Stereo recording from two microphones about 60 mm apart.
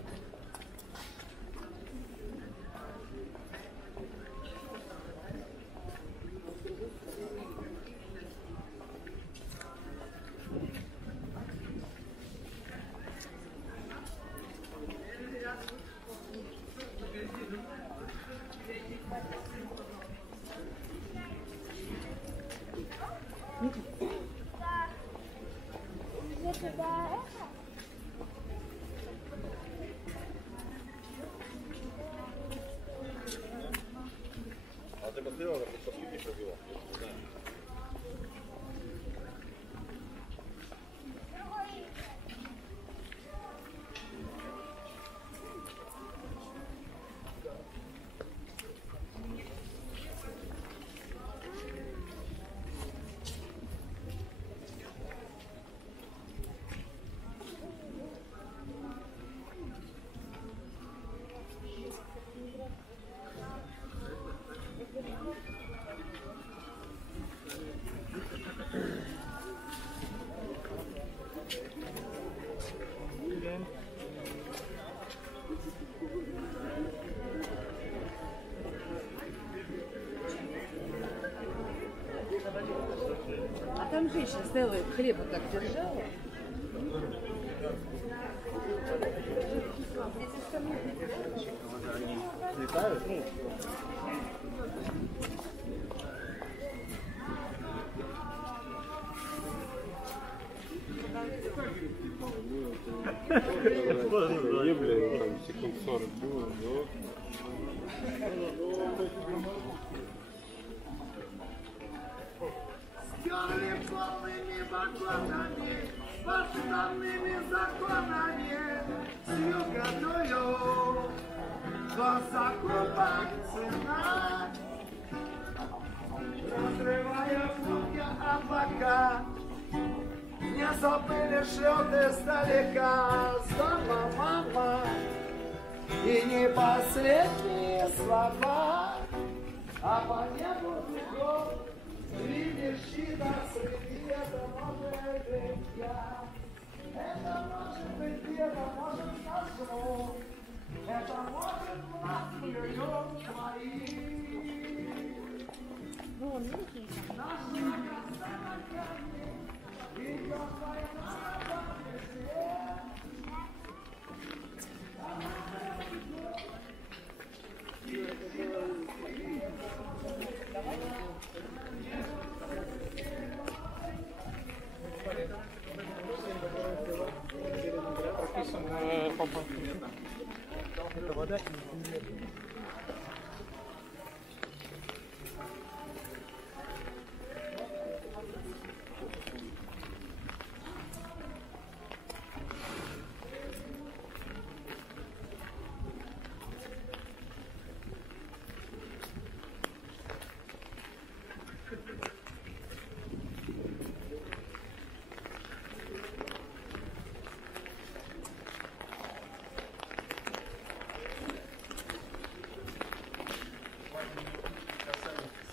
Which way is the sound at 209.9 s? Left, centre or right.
Centre.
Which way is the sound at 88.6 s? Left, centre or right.
Centre.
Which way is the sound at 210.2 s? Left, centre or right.
Left.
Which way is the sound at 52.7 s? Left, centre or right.
Centre.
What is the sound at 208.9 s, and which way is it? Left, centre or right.
Run, left.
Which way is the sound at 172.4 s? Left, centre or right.
Centre.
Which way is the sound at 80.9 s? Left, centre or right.
Centre.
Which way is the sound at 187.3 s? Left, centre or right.
Centre.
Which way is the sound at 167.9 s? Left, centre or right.
Centre.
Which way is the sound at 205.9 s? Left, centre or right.
Left.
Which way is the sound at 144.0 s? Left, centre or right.
Centre.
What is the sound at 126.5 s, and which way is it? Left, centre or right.
Music, centre.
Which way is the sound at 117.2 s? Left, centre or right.
Centre.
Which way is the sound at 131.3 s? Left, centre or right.
Centre.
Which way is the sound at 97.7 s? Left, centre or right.
Centre.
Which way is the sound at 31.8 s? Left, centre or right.
Centre.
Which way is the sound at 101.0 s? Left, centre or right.
Centre.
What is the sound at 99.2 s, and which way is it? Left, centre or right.
Vehicle, centre.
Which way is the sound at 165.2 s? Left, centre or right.
Centre.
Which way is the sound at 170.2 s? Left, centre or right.
Centre.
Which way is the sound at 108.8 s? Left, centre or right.
Centre.